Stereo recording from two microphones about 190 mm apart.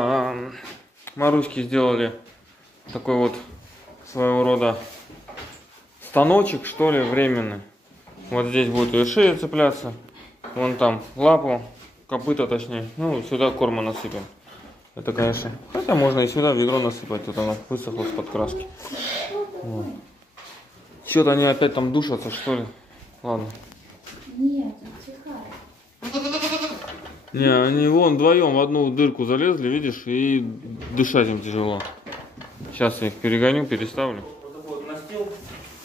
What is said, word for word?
Маруське сделали такой вот своего рода станочек, что ли, временный. Вот здесь будет ее шея цепляться, вон там лапу, копыта точнее. Ну, сюда корма насыпем. Это, конечно, хотя можно и сюда ведро насыпать, тут оно высохло с-под краски. Вот. Что-то они опять там душатся, что ли? Ладно. Нет, отдыхают. Не, они вон вдвоем в одну дырку залезли, видишь, и дышать им тяжело. Сейчас я их перегоню, переставлю.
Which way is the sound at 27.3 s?
55° left (ahead or behind).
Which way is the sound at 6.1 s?
10° left (ahead or behind).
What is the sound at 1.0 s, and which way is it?
A man's voice, 10° left (ahead or behind).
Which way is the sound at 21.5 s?
25° left (ahead or behind).